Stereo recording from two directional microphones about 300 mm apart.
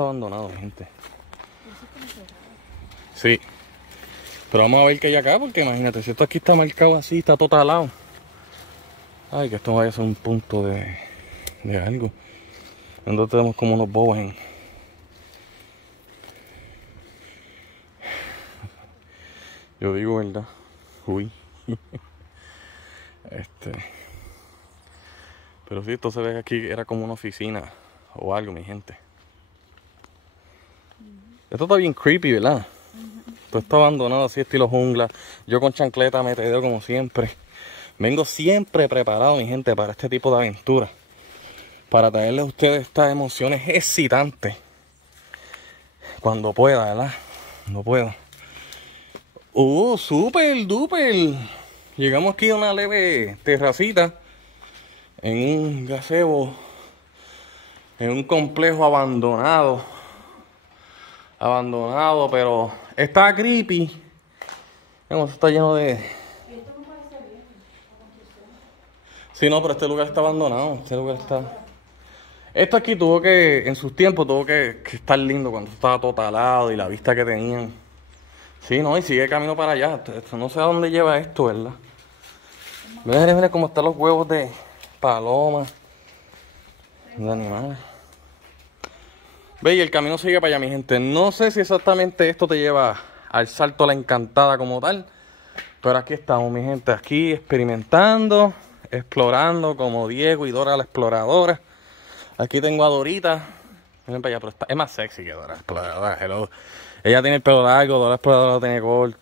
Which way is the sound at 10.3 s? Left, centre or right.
Right.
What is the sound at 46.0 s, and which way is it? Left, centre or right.
Speech, centre.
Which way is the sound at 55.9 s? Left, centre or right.
Centre.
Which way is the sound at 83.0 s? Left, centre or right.
Centre.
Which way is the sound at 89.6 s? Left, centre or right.
Centre.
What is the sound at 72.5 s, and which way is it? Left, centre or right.
Speech, centre.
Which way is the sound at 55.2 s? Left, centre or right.
Right.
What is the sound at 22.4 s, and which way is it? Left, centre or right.
Snort, right.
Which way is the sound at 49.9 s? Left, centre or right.
Right.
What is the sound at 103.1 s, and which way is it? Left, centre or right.
Speech, centre.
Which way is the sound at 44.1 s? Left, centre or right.
Centre.